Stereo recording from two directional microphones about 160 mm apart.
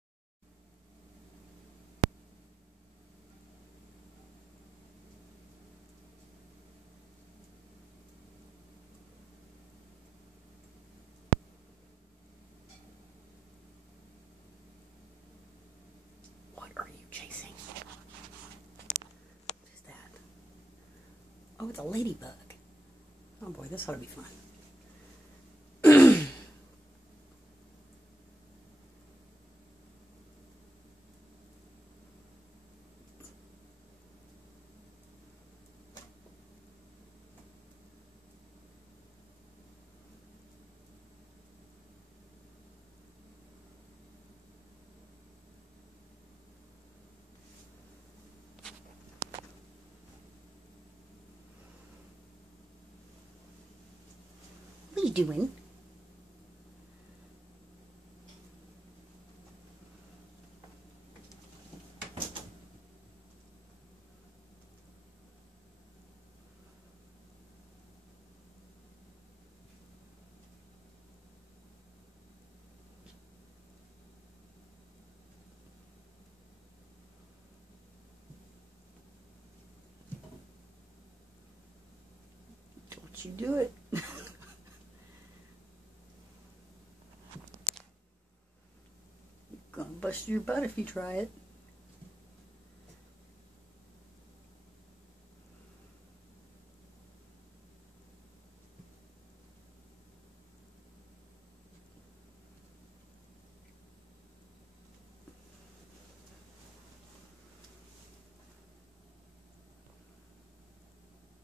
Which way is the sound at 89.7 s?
10° left (ahead or behind).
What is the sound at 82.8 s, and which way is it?
Speech, 15° right (ahead or behind).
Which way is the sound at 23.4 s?
10° left (ahead or behind).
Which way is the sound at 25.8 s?
10° left (ahead or behind).